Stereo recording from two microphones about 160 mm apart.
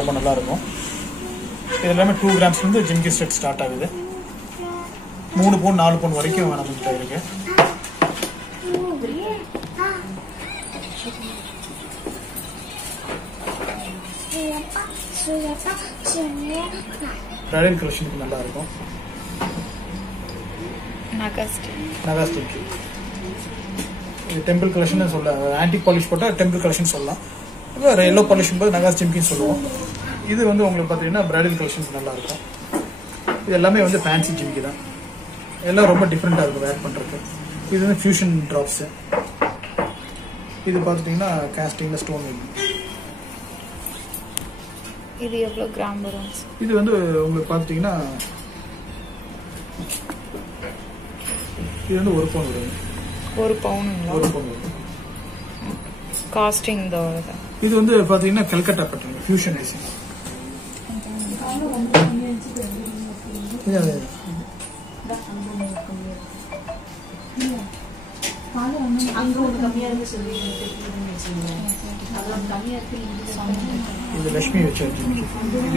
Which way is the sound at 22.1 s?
10° right (ahead or behind).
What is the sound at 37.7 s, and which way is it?
Speech, 25° right (ahead or behind).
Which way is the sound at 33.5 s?
25° right (ahead or behind).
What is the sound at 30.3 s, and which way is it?
Speech, 20° right (ahead or behind).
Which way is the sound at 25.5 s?
15° right (ahead or behind).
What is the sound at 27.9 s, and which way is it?
Speech, 15° right (ahead or behind).